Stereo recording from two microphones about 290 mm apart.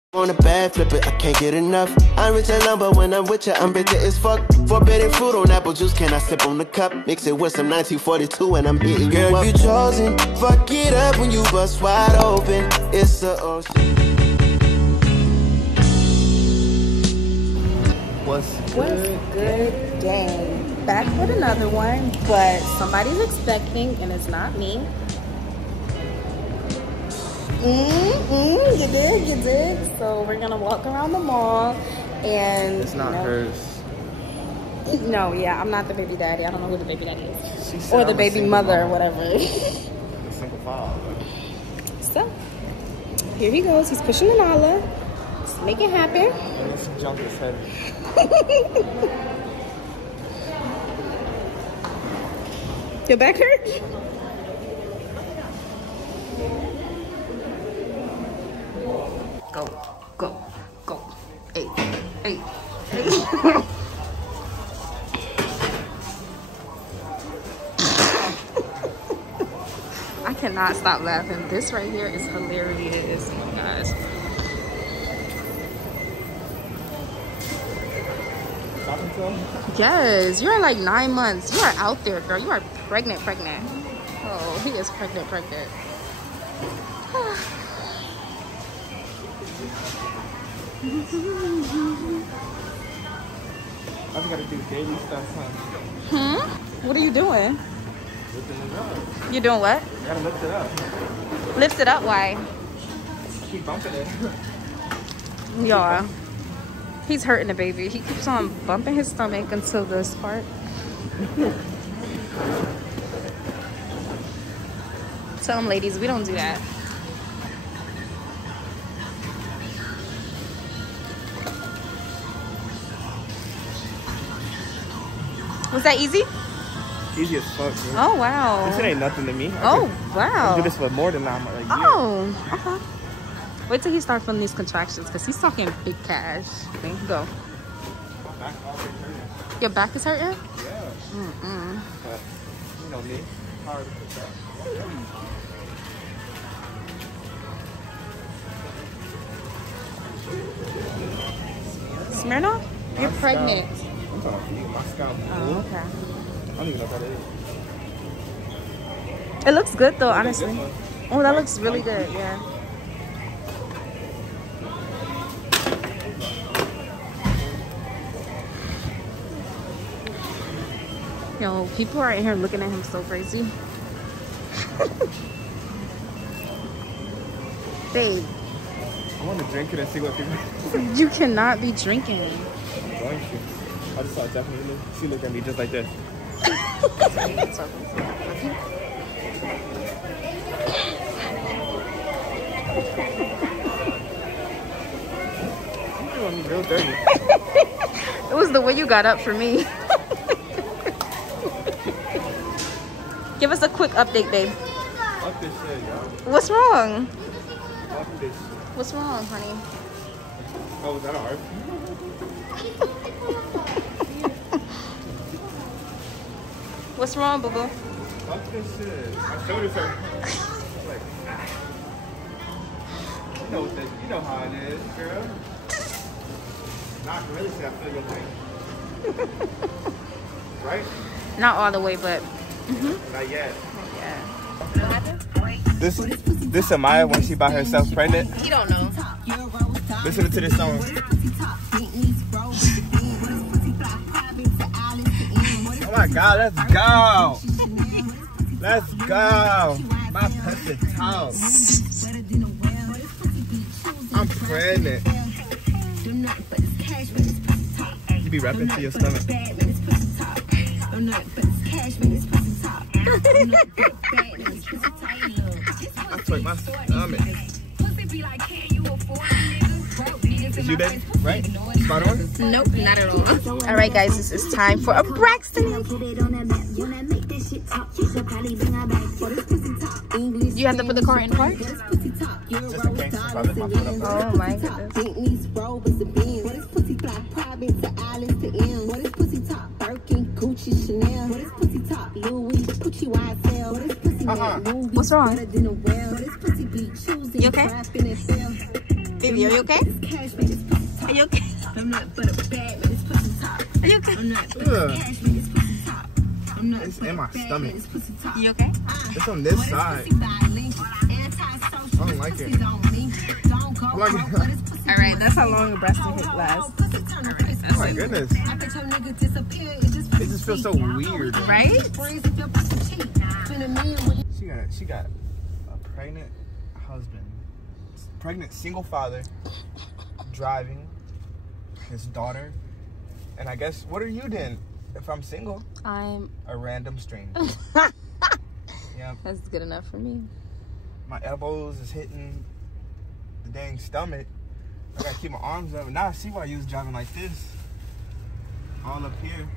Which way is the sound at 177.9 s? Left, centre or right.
Centre.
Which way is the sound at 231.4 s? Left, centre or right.
Centre.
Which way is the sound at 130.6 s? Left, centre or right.
Centre.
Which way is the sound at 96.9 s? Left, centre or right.
Centre.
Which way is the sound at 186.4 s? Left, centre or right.
Centre.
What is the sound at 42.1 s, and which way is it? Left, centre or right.
A child's voice, left.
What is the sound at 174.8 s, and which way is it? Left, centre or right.
Vehicle, centre.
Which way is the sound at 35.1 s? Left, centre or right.
Centre.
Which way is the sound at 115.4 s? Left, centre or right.
Centre.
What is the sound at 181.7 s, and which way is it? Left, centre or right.
Speech, centre.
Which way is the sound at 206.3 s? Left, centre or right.
Centre.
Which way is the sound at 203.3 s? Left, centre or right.
Centre.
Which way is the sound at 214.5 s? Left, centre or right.
Centre.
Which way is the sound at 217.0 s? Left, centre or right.
Centre.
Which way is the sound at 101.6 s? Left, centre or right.
Centre.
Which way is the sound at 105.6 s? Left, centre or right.
Centre.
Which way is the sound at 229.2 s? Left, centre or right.
Centre.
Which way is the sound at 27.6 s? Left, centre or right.
Left.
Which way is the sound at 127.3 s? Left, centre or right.
Centre.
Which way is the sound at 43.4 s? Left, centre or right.
Left.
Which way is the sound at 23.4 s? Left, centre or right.
Centre.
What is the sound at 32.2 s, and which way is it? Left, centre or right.
Speech, centre.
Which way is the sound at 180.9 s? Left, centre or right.
Centre.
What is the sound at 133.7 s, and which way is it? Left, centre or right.
Speech, centre.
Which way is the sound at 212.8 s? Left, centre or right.
Centre.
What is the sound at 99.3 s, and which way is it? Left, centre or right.
A woman's voice, centre.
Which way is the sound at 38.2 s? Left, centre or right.
Centre.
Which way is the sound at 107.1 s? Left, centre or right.
Centre.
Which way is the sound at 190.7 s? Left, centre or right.
Centre.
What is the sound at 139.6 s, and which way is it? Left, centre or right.
Speech, centre.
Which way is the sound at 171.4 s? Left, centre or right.
Centre.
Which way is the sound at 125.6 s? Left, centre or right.
Centre.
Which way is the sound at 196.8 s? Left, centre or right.
Centre.